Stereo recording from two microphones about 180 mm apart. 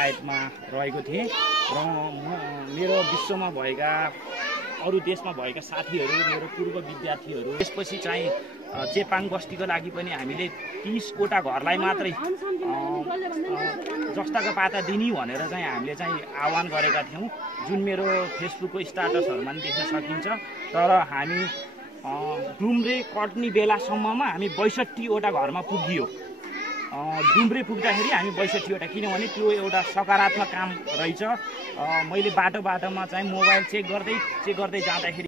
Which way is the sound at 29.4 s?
Centre (ahead or behind).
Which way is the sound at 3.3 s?
65° right (ahead or behind).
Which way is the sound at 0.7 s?
75° right (ahead or behind).